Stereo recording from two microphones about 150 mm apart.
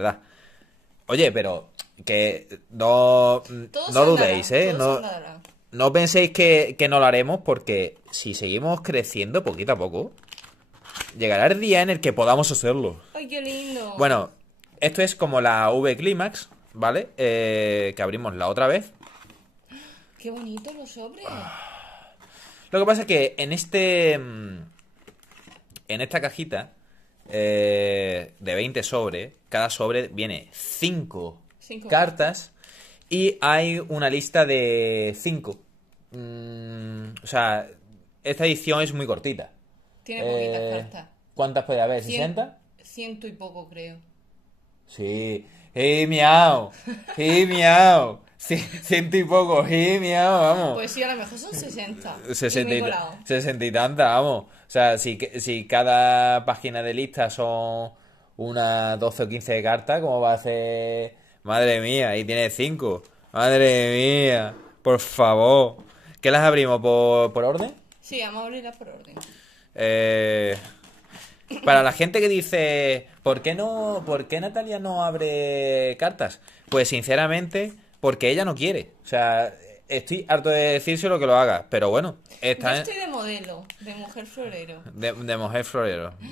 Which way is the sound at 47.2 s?
Centre (ahead or behind).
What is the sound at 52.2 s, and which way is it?
Speech, centre (ahead or behind).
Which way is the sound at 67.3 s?
25° right (ahead or behind).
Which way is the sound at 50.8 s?
70° right (ahead or behind).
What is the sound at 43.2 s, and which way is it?
Speech, 70° right (ahead or behind).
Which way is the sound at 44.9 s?
25° right (ahead or behind).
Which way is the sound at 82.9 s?
60° right (ahead or behind).